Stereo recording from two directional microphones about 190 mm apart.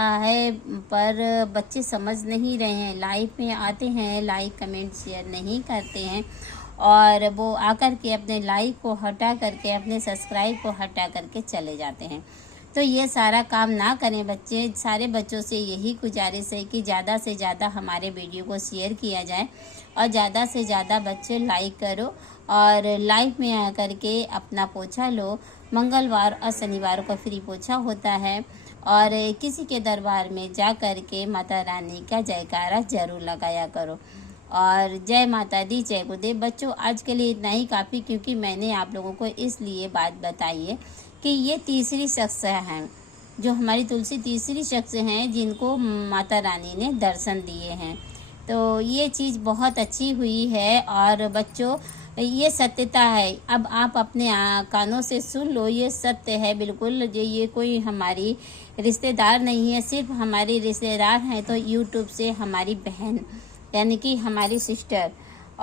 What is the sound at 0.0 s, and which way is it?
A woman's voice, 15° right (ahead or behind).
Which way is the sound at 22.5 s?
15° right (ahead or behind).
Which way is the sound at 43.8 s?
15° right (ahead or behind).